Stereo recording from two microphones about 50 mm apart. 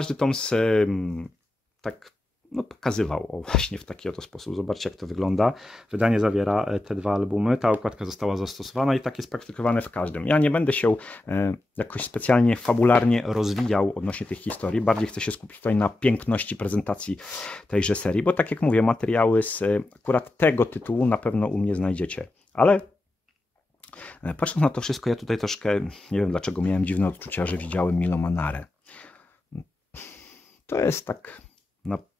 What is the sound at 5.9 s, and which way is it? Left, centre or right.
Speech, centre.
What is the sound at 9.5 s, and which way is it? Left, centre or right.
Speech, left.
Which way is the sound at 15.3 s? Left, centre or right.
Left.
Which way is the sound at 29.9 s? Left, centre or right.
Left.